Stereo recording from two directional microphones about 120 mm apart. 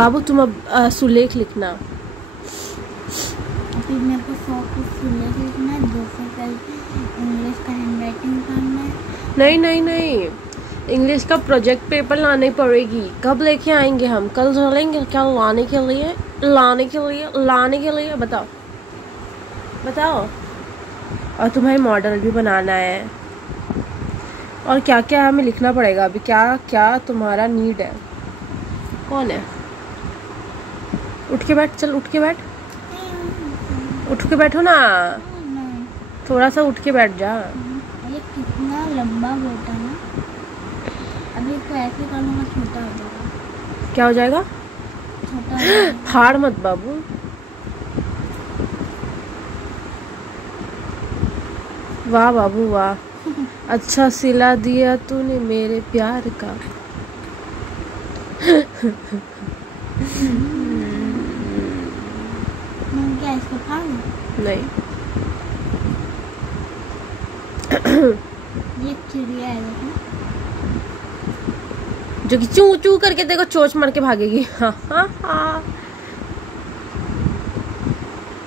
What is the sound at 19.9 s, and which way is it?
Speech, 20° right (ahead or behind).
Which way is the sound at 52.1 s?
20° right (ahead or behind).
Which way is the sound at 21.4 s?
15° right (ahead or behind).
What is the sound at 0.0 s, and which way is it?
Speech, 35° right (ahead or behind).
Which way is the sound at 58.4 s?
30° right (ahead or behind).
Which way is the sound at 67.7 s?
20° right (ahead or behind).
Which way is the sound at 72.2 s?
30° right (ahead or behind).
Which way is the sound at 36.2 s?
15° right (ahead or behind).